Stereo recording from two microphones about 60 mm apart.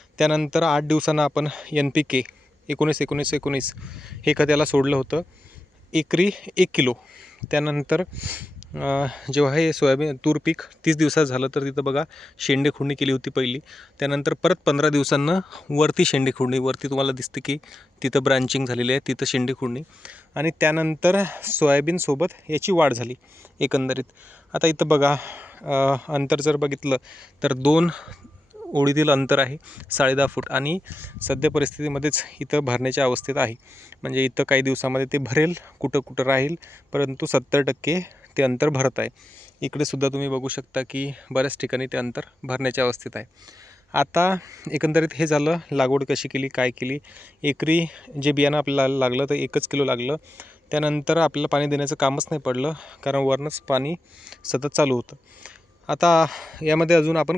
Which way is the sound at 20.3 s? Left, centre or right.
Right.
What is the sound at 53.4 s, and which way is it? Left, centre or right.
Speech, right.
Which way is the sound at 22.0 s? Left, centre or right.
Right.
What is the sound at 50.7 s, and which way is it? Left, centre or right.
Speech, right.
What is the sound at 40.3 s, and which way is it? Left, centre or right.
Speech, right.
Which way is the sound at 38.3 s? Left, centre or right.
Right.